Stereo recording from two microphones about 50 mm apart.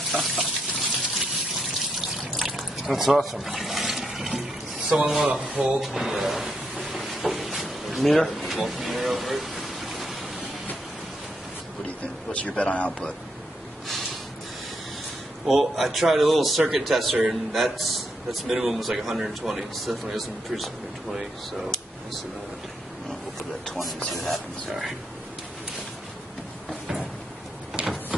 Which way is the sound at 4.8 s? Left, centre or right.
Centre.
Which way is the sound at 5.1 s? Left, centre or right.
Centre.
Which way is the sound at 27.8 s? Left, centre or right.
Right.